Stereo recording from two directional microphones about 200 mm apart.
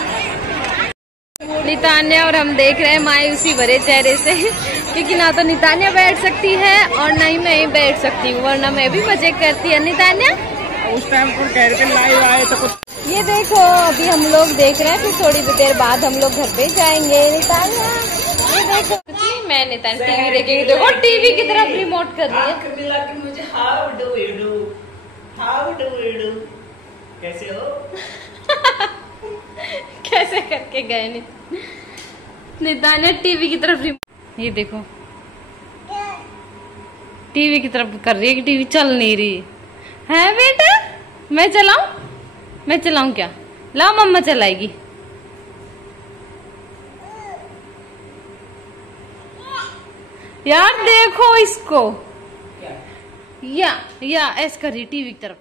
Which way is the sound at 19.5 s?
5° left (ahead or behind).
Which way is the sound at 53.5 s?
5° left (ahead or behind).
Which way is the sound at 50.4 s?
10° right (ahead or behind).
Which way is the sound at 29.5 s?
Centre (ahead or behind).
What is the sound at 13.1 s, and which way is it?
Speech, 15° left (ahead or behind).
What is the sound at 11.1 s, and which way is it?
Speech, 35° right (ahead or behind).